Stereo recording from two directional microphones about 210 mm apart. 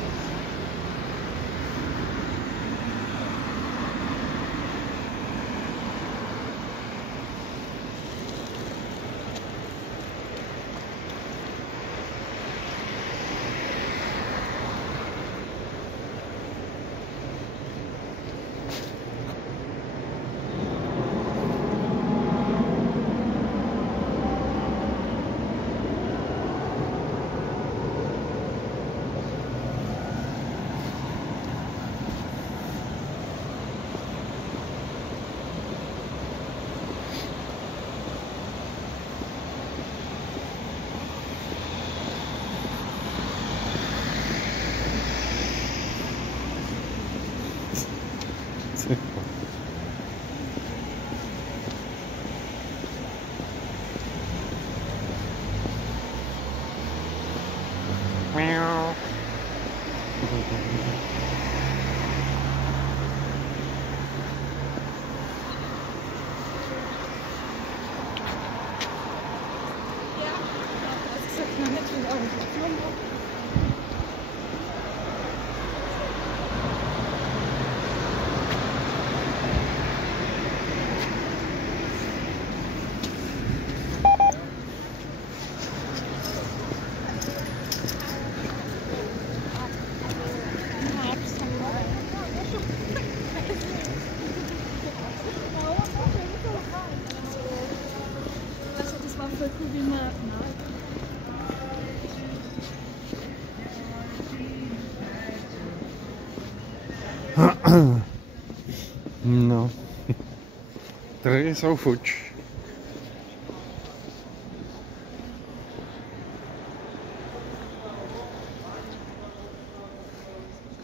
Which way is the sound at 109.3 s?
15° right (ahead or behind).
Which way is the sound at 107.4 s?
15° right (ahead or behind).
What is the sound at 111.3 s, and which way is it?
Speech, 5° right (ahead or behind).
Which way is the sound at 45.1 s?
50° right (ahead or behind).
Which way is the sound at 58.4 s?
Centre (ahead or behind).